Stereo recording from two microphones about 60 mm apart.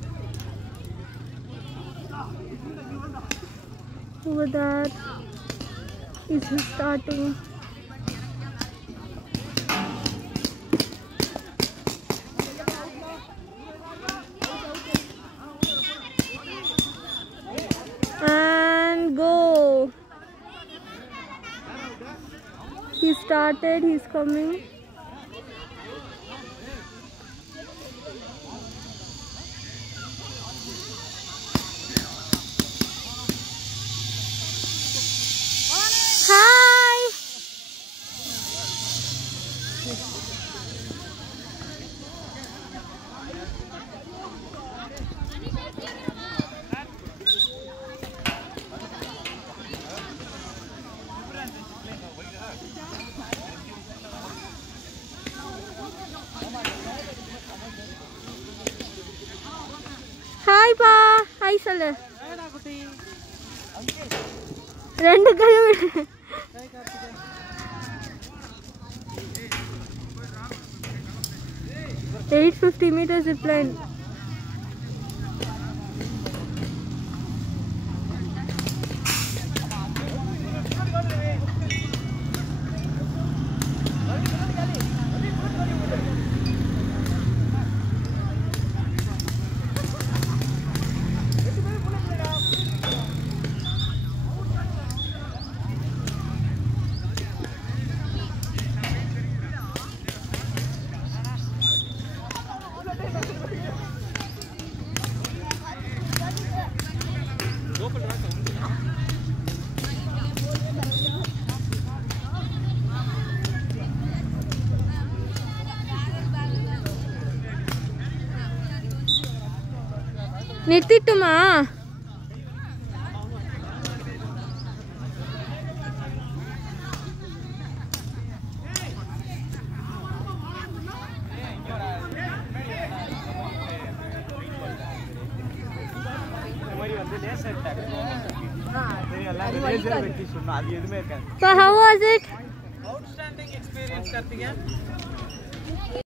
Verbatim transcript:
Over there is his starting. And go. He started, he's coming. Hi pa, hi sir. Rendu kayu. eight fifty meters zip line. நிறுத்திட்டுமா? So how was it? Outstanding experience, Karthika.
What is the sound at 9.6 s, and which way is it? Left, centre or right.
Music, right.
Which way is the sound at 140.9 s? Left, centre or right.
Centre.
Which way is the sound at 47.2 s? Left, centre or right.
Right.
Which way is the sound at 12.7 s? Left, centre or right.
Centre.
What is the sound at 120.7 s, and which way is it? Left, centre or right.
Speech, centre.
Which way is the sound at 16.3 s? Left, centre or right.
Centre.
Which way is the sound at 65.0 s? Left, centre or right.
Right.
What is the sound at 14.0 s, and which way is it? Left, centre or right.
Clapping, right.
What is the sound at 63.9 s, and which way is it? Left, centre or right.
Speech, left.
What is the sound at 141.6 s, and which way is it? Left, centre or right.
Speech, left.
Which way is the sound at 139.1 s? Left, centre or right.
Centre.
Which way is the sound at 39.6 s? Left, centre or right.
Right.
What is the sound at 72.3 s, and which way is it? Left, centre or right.
Speech, right.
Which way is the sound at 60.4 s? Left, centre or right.
Right.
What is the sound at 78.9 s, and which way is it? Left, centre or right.
Music, left.